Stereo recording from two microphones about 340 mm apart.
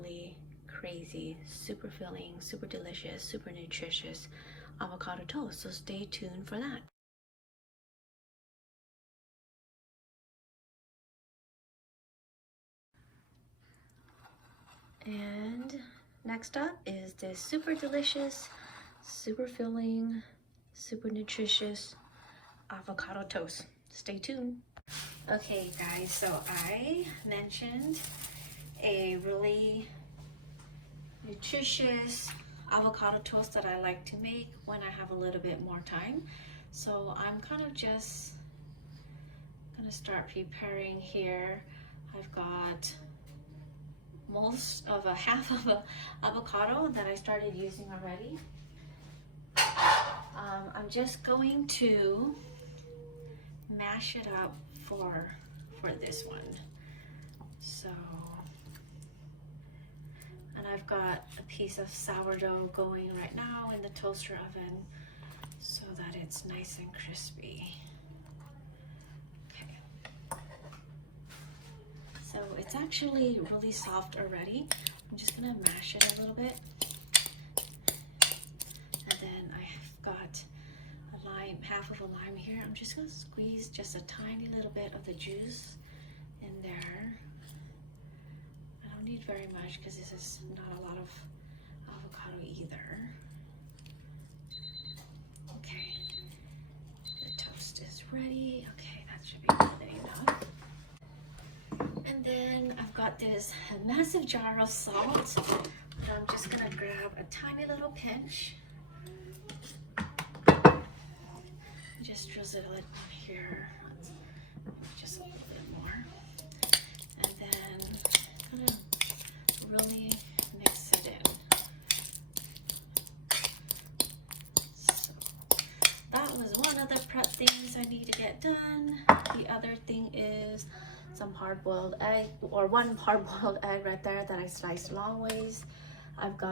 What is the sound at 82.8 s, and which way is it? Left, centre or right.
A woman's voice, centre.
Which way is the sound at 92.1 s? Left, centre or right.
Centre.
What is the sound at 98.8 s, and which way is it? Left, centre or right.
Whispering, centre.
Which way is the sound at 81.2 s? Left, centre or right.
Centre.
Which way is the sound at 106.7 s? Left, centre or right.
Right.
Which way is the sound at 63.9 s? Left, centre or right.
Right.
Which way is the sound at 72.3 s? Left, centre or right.
Centre.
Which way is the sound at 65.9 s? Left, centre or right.
Right.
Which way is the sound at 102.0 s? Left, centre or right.
Right.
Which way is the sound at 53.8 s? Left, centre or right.
Centre.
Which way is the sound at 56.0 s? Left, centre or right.
Right.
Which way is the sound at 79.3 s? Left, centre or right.
Centre.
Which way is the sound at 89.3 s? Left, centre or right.
Centre.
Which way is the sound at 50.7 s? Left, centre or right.
Centre.